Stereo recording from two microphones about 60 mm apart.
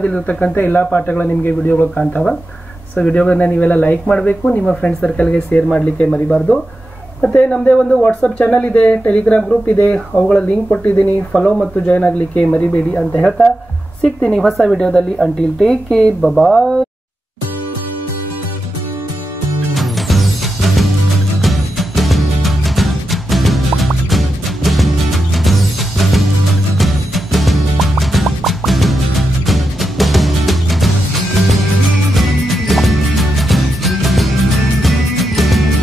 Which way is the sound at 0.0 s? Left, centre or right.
Centre.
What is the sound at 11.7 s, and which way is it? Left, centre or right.
Speech, left.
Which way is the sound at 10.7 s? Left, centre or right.
Left.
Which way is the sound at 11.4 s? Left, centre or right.
Centre.